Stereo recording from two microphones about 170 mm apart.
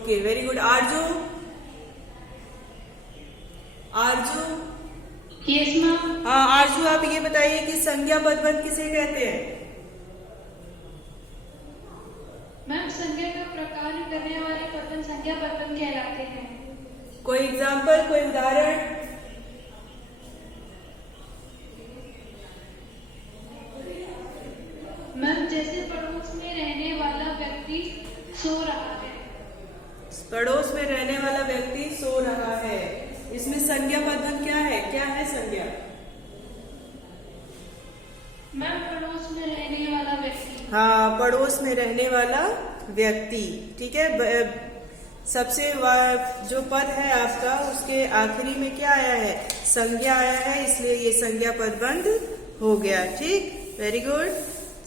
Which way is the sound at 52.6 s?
5° right (ahead or behind).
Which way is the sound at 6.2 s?
5° left (ahead or behind).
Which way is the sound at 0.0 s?
15° right (ahead or behind).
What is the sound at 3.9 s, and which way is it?
A woman's voice, 30° right (ahead or behind).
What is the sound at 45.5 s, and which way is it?
A woman's voice, 20° right (ahead or behind).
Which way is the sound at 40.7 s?
20° right (ahead or behind).